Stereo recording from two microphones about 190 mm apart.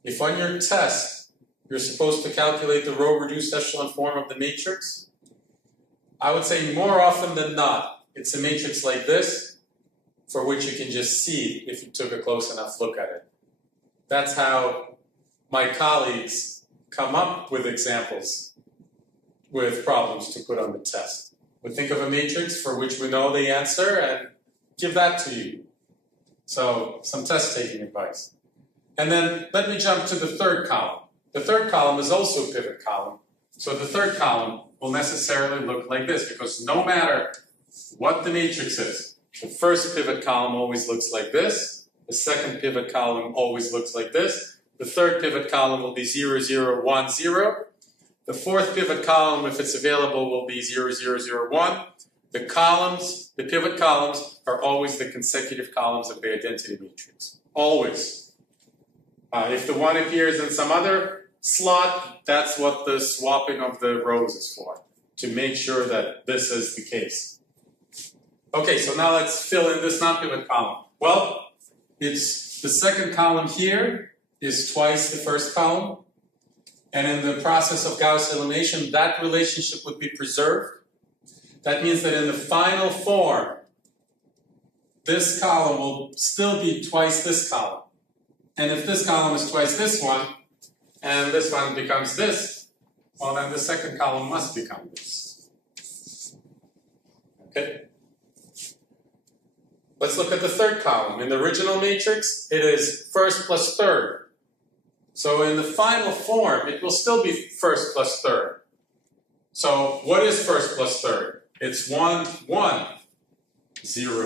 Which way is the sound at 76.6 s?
20° right (ahead or behind).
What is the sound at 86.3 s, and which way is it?
A man's voice, 20° right (ahead or behind).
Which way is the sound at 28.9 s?
20° right (ahead or behind).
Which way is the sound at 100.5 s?
20° right (ahead or behind).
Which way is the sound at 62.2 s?
10° right (ahead or behind).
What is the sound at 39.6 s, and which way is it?
Speech, 5° right (ahead or behind).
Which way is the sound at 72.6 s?
20° right (ahead or behind).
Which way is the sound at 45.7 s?
Centre (ahead or behind).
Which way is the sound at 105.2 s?
20° right (ahead or behind).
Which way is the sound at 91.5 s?
Centre (ahead or behind).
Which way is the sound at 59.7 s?
5° right (ahead or behind).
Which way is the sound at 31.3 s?
20° right (ahead or behind).